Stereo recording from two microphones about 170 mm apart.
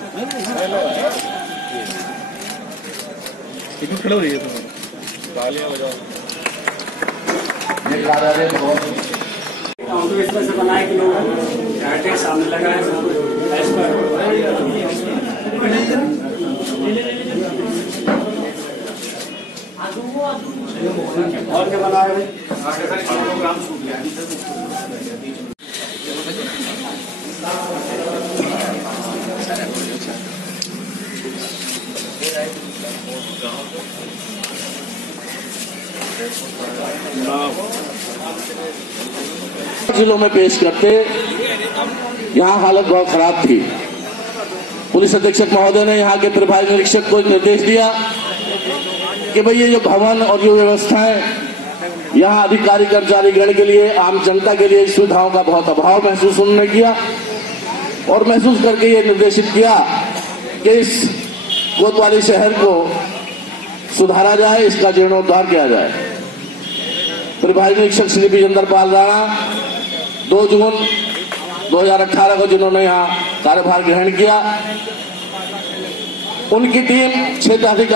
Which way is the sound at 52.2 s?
50° left (ahead or behind).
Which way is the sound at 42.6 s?
40° left (ahead or behind).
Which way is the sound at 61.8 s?
50° left (ahead or behind).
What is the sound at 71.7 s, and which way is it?
A man's voice, 40° left (ahead or behind).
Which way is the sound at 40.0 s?
50° left (ahead or behind).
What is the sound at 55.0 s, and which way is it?
A man's voice, 45° left (ahead or behind).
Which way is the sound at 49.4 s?
35° left (ahead or behind).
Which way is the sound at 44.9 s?
40° left (ahead or behind).